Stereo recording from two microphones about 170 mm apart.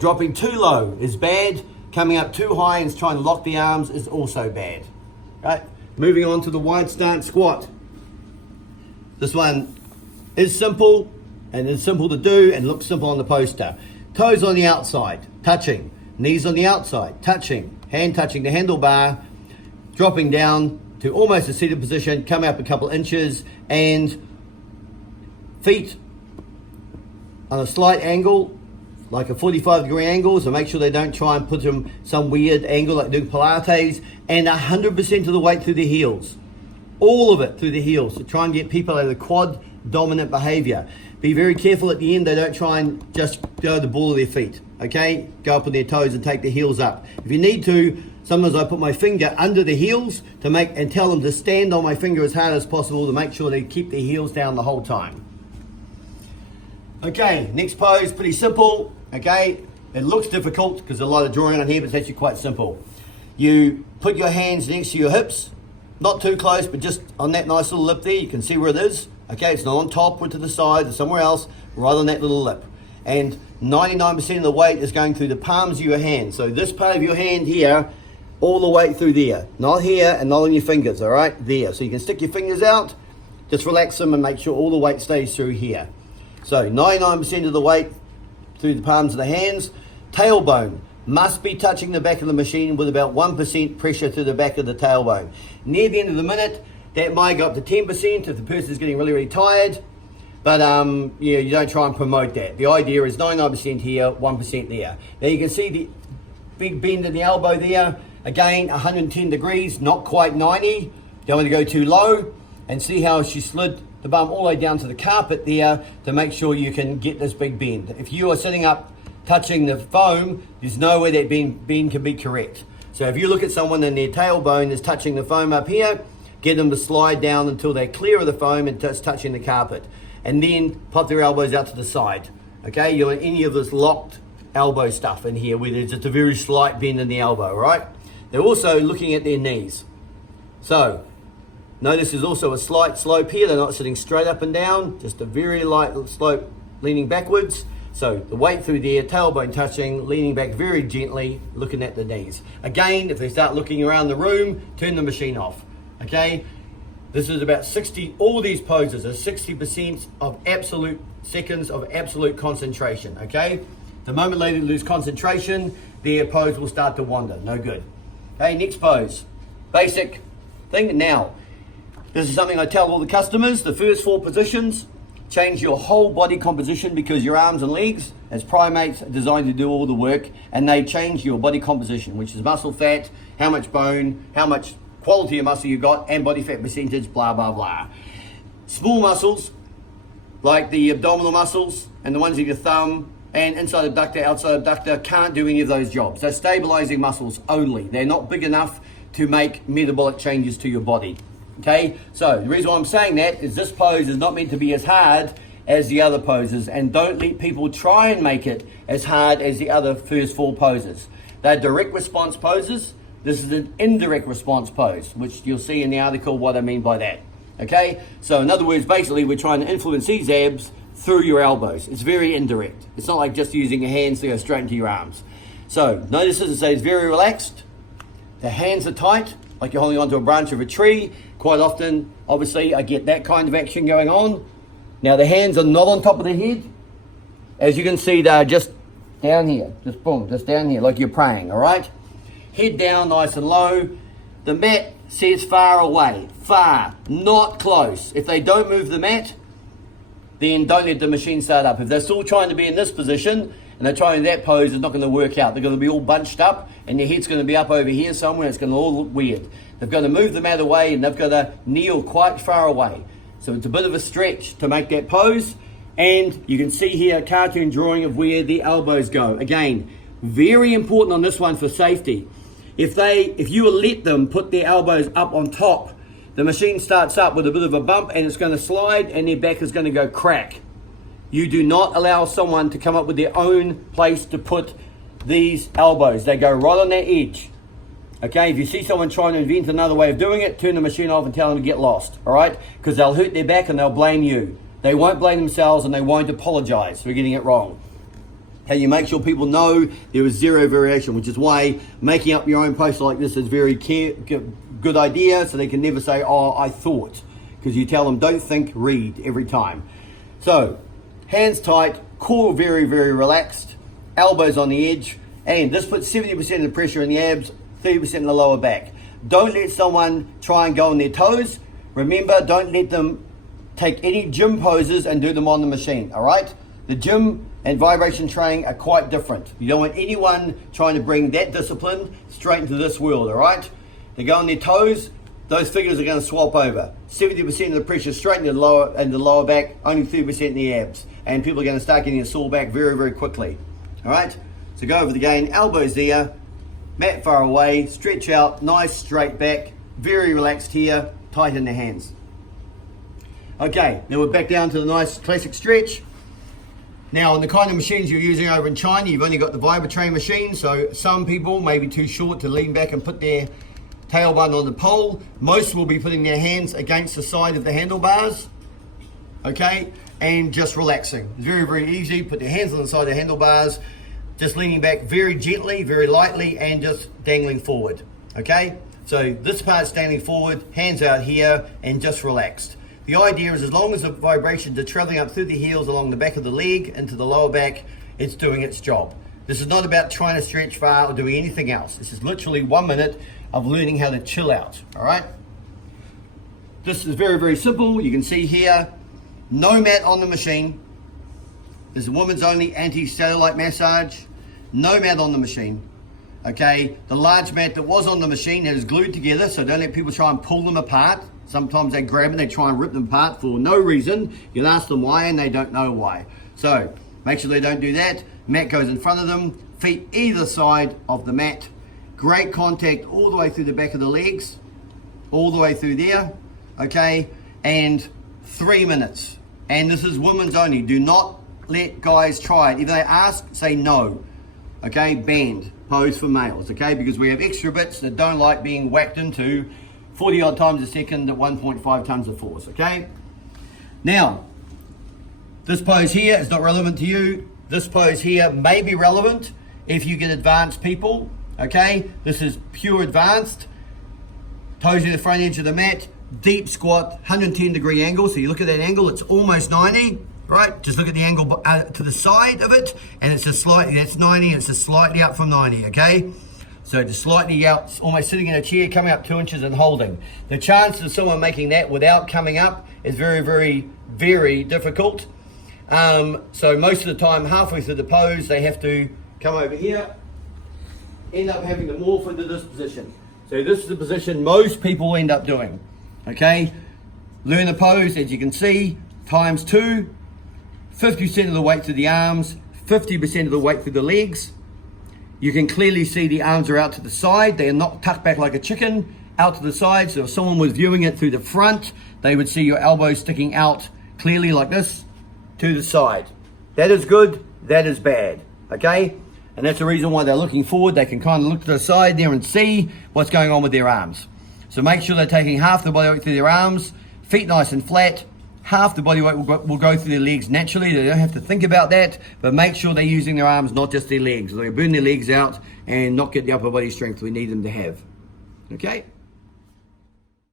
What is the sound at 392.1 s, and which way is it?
A man's voice, 55° left (ahead or behind).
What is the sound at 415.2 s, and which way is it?
A man's voice, 55° left (ahead or behind).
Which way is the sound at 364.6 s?
60° left (ahead or behind).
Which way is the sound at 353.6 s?
55° left (ahead or behind).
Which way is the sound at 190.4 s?
50° left (ahead or behind).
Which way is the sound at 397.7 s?
50° left (ahead or behind).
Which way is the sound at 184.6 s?
50° left (ahead or behind).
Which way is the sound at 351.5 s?
55° left (ahead or behind).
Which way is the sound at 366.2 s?
55° left (ahead or behind).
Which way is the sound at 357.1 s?
60° left (ahead or behind).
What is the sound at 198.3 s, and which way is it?
A man's voice, 55° left (ahead or behind).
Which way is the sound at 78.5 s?
20° left (ahead or behind).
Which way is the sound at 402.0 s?
55° left (ahead or behind).